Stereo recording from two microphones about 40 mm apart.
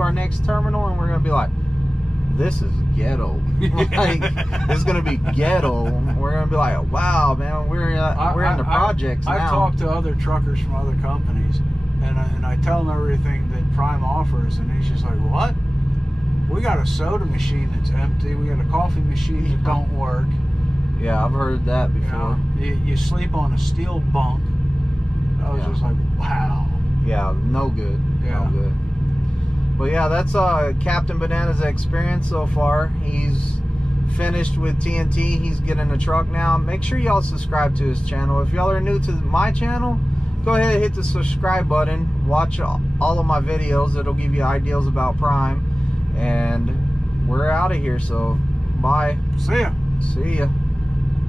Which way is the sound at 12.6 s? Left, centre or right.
Centre.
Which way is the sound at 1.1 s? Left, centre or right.
Left.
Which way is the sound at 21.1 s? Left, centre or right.
Left.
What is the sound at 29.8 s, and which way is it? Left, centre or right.
Speech, left.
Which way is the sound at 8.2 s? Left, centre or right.
Centre.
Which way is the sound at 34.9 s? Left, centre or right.
Left.